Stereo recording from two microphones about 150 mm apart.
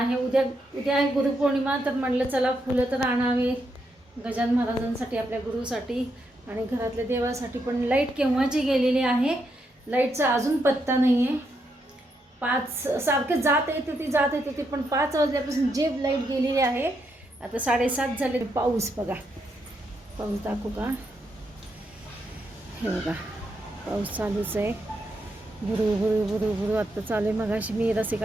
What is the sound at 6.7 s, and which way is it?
A woman's voice, 20° right (ahead or behind).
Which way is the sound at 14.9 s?
20° right (ahead or behind).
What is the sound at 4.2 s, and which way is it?
A woman's voice, 10° right (ahead or behind).